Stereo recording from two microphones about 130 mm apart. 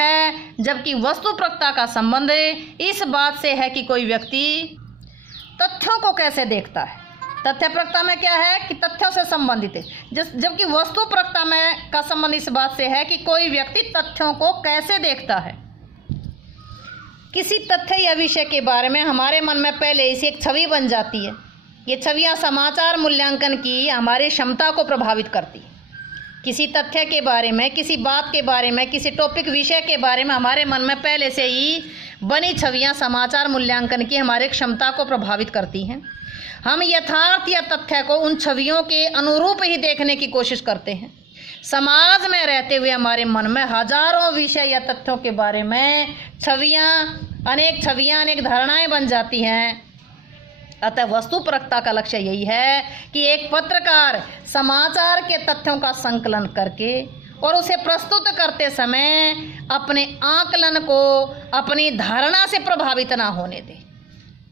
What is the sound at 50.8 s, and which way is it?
A woman's voice, 5° left (ahead or behind).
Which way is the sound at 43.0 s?
10° left (ahead or behind).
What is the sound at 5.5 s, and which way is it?
A woman's voice, 15° left (ahead or behind).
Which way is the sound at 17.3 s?
15° left (ahead or behind).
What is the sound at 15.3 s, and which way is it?
A woman's voice, centre (ahead or behind).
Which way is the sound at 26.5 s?
15° left (ahead or behind).